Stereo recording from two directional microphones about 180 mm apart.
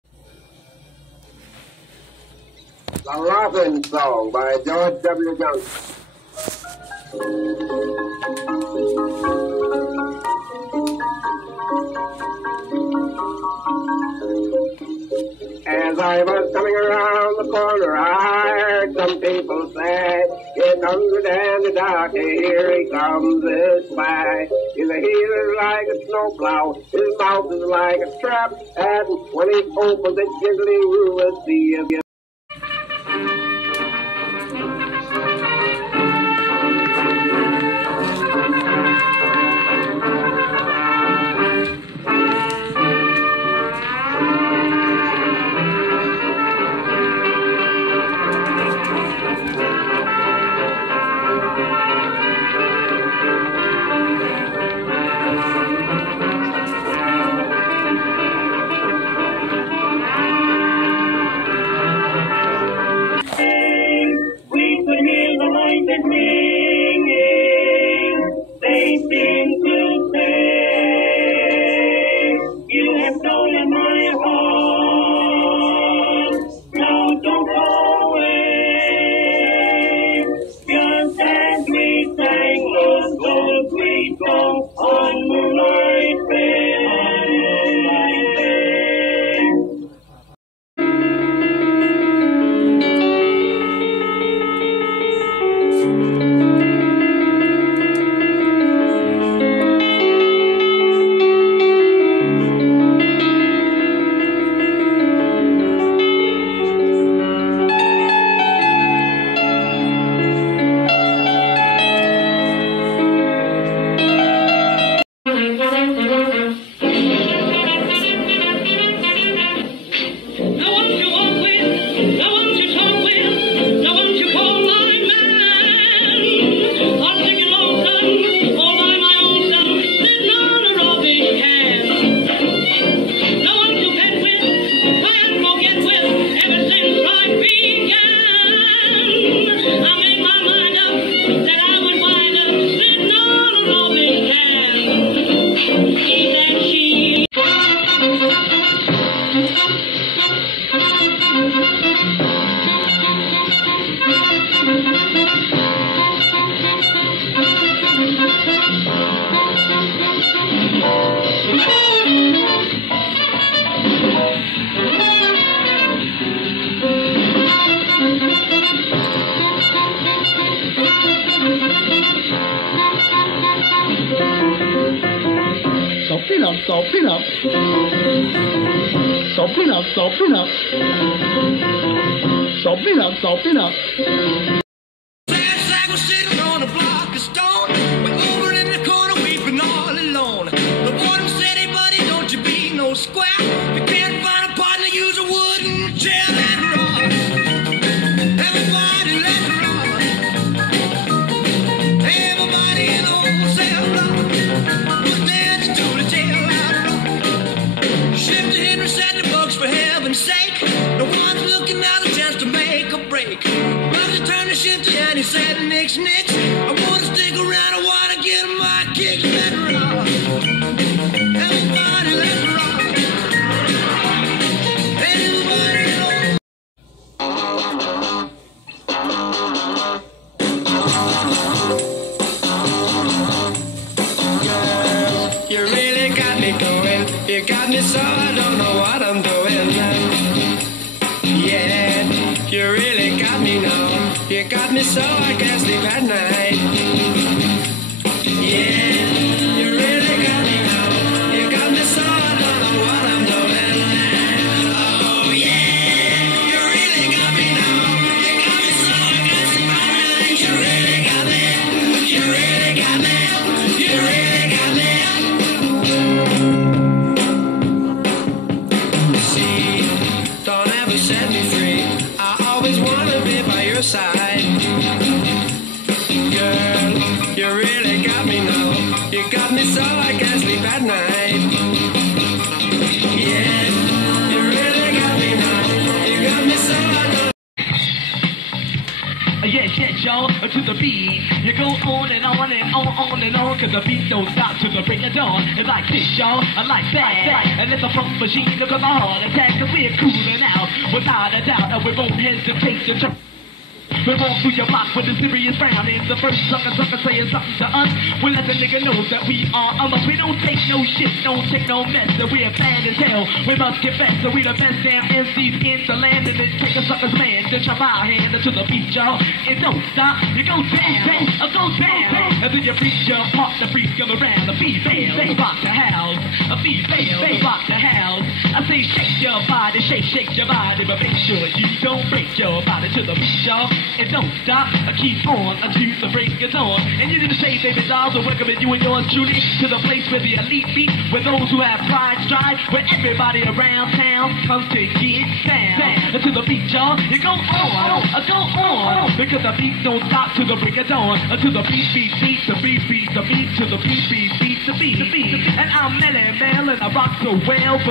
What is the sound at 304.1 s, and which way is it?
Music, 25° left (ahead or behind).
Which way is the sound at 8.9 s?
Centre (ahead or behind).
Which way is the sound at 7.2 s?
5° right (ahead or behind).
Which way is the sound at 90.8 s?
30° left (ahead or behind).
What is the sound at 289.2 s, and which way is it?
Music, 25° left (ahead or behind).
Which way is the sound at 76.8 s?
40° left (ahead or behind).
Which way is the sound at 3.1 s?
20° right (ahead or behind).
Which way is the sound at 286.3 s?
45° left (ahead or behind).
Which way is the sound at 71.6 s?
40° left (ahead or behind).